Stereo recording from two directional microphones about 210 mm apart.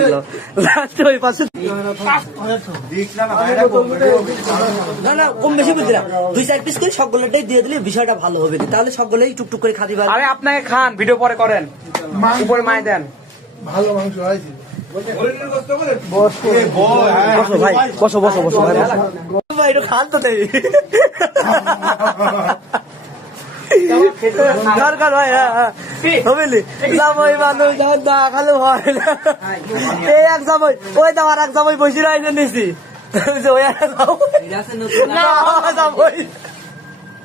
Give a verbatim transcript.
ওই পাশে না না কম বেশি বুঝলি না, দুই চার পিস করে সবগুলোটাই দিয়ে দিলে বিষয়টা ভালো হবে, তাহলে সবগুলোই টুকটুক করে খাতে পারবে। আরে আপনাকে খান, ভিডিও পরে করেন, উপরে মাই দেন। ভালো মাংস আছে, বসো বসো বসো ভাই, একটু খান তো দেই দরকার ভাই। হ্যাঁ বুঝলি, জামাই মানুষ না খালে হয় না। এই এক জামাই, ওই তো আর এক জামাই বসে রয়েছে নিছি, ওই জামাই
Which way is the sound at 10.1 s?
10° right (ahead or behind).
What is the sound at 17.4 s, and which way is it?
A man's voice, 10° right (ahead or behind).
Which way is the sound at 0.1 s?
10° right (ahead or behind).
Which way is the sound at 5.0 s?
40° right (ahead or behind).